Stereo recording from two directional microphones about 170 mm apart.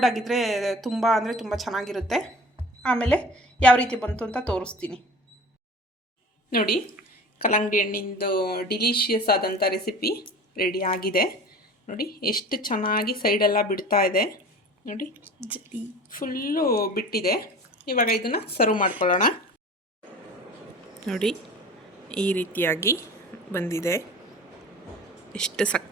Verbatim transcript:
ಆಗಿದ್ರೆ ತುಂಬ ಅಂದರೆ ತುಂಬ ಚೆನ್ನಾಗಿರುತ್ತೆ. ಆಮೇಲೆ ಯಾವ ರೀತಿ ಬಂತು ಅಂತ ತೋರಿಸ್ತೀನಿ ನೋಡಿ. ಕಲ್ಲಂಗಡಿ ಹಣ್ಣಿಂದು ಡಿಲಿಷಿಯಸ್ ಆದಂಥ ರೆಸಿಪಿ ರೆಡಿ ಆಗಿದೆ ನೋಡಿ. ಎಷ್ಟು ಚೆನ್ನಾಗಿ ಸೈಡೆಲ್ಲ ಬಿಡ್ತಾ ಇದೆ ನೋಡಿ, ಫುಲ್ಲು ಬಿಟ್ಟಿದೆ. ಇವಾಗ ಇದನ್ನು ಸರ್ವ್ ಮಾಡ್ಕೊಳ್ಳೋಣ ನೋಡಿ. ಈ ರೀತಿಯಾಗಿ ಬಂದಿದೆ, ಎಷ್ಟು ಸಕ್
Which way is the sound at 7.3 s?
55° left (ahead or behind).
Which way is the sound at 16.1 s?
55° left (ahead or behind).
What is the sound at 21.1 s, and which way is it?
Speech, centre (ahead or behind).